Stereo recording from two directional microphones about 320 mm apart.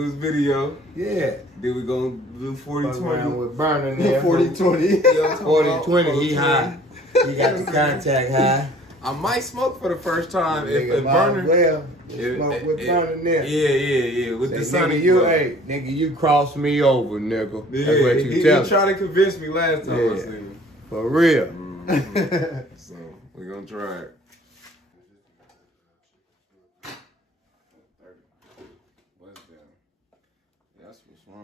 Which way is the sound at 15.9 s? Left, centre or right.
Centre.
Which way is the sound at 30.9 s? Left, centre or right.
Centre.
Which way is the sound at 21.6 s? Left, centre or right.
Centre.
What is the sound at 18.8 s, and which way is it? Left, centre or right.
A man's voice, left.